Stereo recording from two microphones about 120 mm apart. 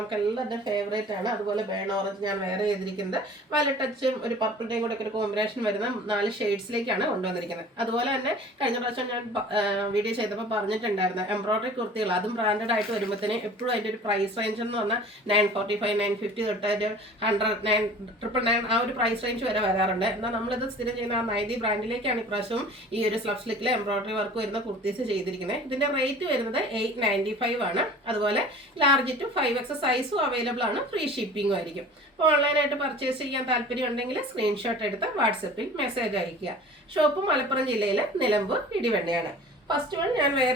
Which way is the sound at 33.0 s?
50° right (ahead or behind).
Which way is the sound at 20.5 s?
50° right (ahead or behind).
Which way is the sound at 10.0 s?
50° right (ahead or behind).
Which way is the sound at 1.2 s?
40° right (ahead or behind).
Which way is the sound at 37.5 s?
45° right (ahead or behind).